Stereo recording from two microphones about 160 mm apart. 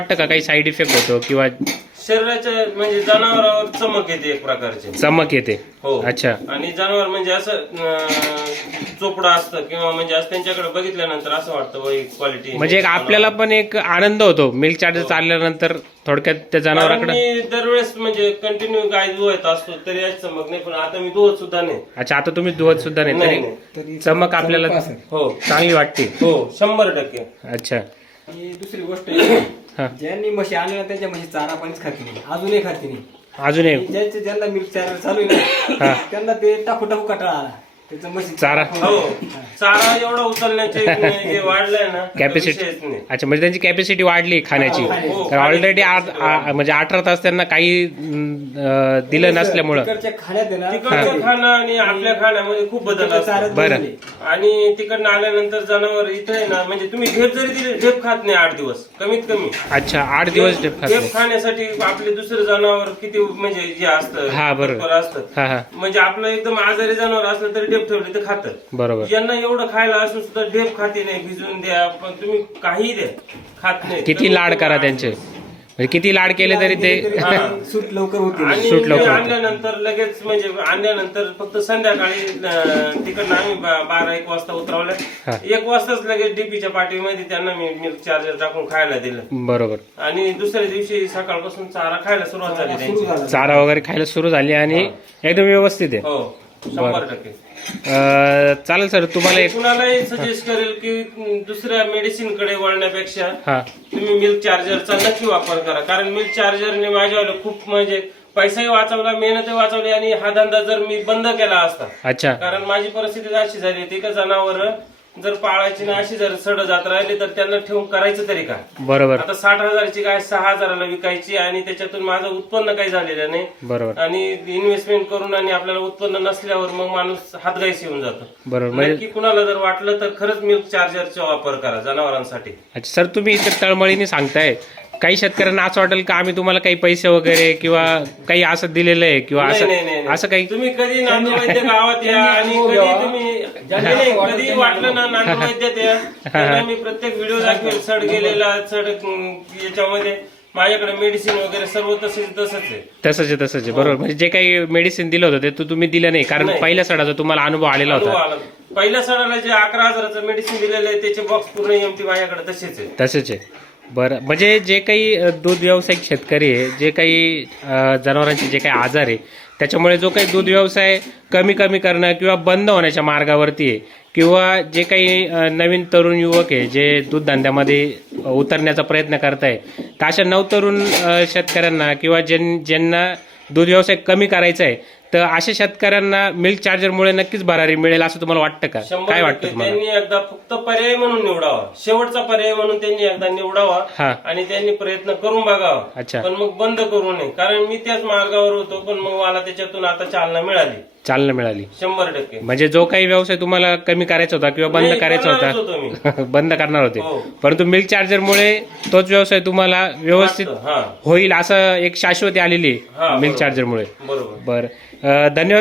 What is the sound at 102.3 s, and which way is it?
A man's voice, 5° right (ahead or behind).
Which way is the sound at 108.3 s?
5° right (ahead or behind).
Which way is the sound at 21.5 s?
5° right (ahead or behind).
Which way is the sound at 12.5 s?
Centre (ahead or behind).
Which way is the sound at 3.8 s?
5° right (ahead or behind).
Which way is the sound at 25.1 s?
25° right (ahead or behind).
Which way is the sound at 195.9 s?
Centre (ahead or behind).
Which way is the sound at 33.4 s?
Centre (ahead or behind).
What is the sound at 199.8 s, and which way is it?
A man's voice, 5° right (ahead or behind).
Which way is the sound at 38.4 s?
Centre (ahead or behind).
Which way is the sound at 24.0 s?
5° right (ahead or behind).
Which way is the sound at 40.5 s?
5° right (ahead or behind).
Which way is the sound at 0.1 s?
Centre (ahead or behind).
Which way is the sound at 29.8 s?
Centre (ahead or behind).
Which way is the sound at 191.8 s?
5° right (ahead or behind).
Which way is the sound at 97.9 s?
Centre (ahead or behind).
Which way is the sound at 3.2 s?
20° right (ahead or behind).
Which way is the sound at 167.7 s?
5° left (ahead or behind).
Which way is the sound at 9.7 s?
5° right (ahead or behind).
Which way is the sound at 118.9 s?
Centre (ahead or behind).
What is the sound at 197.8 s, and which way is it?
Speech, 10° right (ahead or behind).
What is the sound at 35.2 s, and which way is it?
Speech, 90° left.